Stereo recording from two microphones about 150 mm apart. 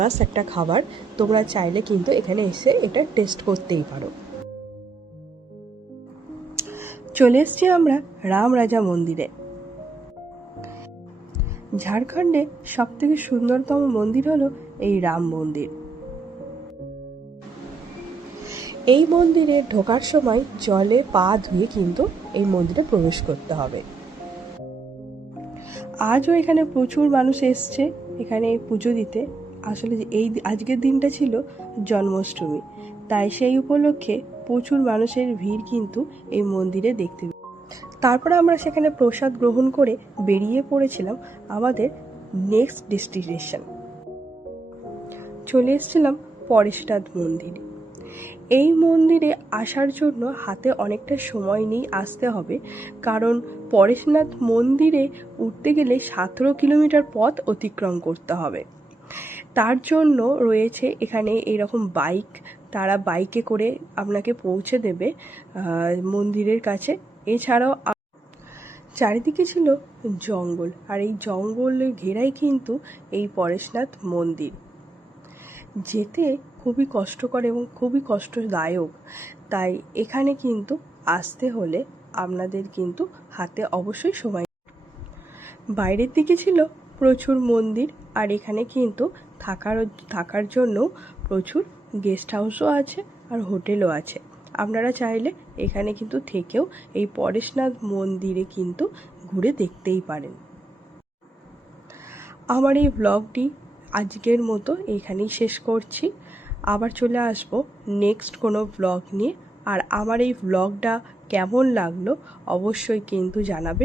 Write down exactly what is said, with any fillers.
Famous একটা খাবার, তোমরা চাইলে কিন্তু এখানে এসে এটা টেস্ট করতেই পারো। চলে এসছি আমরা রাম রাজা মন্দিরে। ঝাড়খণ্ডে সব থেকে সুন্দরতম মন্দির হলো এই রাম মন্দির। এই মন্দিরে ঢোকার সময় জলে পা ধুয়ে কিন্তু এই মন্দিরে প্রবেশ করতে হবে। আজও এখানে প্রচুর মানুষ এসছে এখানে পুজো দিতে। আসলে এই আজকের দিনটা ছিল জন্মাষ্টমী, তাই সেই উপলক্ষে প্রচুর মানুষের ভিড় কিন্তু এই মন্দিরে দেখতে। তারপরে আমরা সেখানে প্রসাদ গ্রহণ করে বেরিয়ে পড়েছিলাম আমাদের নেক্সট ডেস্টিনেশন। চলে এসেছিলাম পরেশনাথ মন্দির। এই মন্দিরে আসার জন্য হাতে অনেকটা সময় নিয়ে আসতে হবে, কারণ পরেশনাথ মন্দিরে উঠতে গেলে সতেরো কিলোমিটার পথ অতিক্রম করতে হবে। তার জন্য রয়েছে এখানে এরকম বাইক, তারা বাইকে করে আপনাকে পৌঁছে দেবে মন্দিরের কাছে। এছাড়াও চারিদিকে ছিল জঙ্গল, আর এই জঙ্গলে ঘেরাই কিন্তু এই পরেশনাথ মন্দির। যেতে খুবই কষ্টকর এবং খুবই কষ্টদায়ক, তাই এখানে কিন্তু আসতে হলে আপনাদের কিন্তু হাতে অবশ্যই সময়। বাইরের দিকে ছিল প্রচুর মন্দির, আর এখানে কিন্তু থাকার থাকার জন্য প্রচুর গেস্ট হাউসও আছে আর হোটেলও আছে। আপনারা চাইলে এখানে কিন্তু থেকেও এই পরেশনাথ মন্দিরে কিন্তু ঘুরে দেখতেই পারেন। আমার এই ব্লগটি আজকের মতো এখানেই শেষ করছি। আবার চলে আসবো নেক্সট কোনো ব্লগ নিয়ে। আর আমার এই ব্লগটা কেমন লাগলো অবশ্যই কিন্তু জানাবেন।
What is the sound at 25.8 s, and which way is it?
A woman's voice, 15° right (ahead or behind).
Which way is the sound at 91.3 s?
10° right (ahead or behind).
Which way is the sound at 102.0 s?
15° right (ahead or behind).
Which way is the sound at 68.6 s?
15° right (ahead or behind).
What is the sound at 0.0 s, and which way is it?
A woman's voice, 45° right (ahead or behind).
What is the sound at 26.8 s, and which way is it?
Speech, centre (ahead or behind).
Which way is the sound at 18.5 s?
20° right (ahead or behind).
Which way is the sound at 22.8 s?
30° right (ahead or behind).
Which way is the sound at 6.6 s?
15° right (ahead or behind).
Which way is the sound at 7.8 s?
10° right (ahead or behind).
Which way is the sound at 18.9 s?
35° right (ahead or behind).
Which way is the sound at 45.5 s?
15° right (ahead or behind).